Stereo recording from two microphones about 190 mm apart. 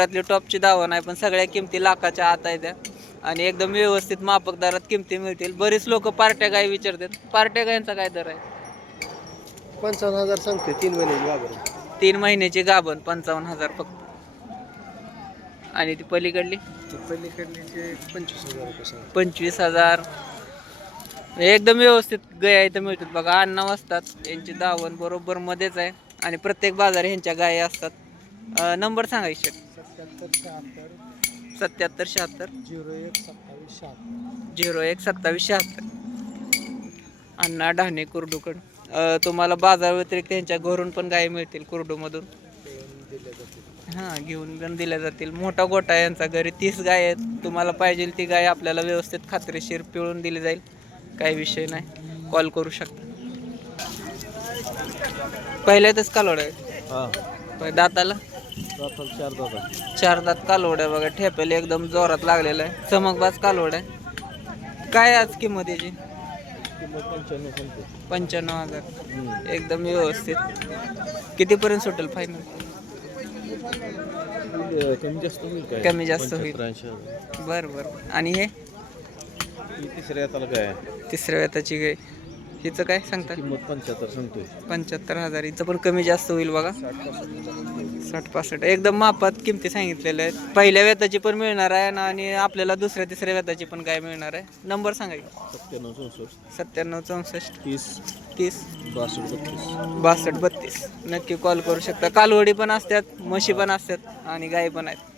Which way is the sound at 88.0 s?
5° left (ahead or behind).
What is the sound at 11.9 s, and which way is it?
Speech, centre (ahead or behind).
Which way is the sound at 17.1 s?
15° right (ahead or behind).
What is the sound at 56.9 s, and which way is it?
Speech, 25° left (ahead or behind).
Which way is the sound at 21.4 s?
Centre (ahead or behind).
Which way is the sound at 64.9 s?
Centre (ahead or behind).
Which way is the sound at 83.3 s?
45° left (ahead or behind).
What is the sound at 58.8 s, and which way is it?
Speech, 30° left (ahead or behind).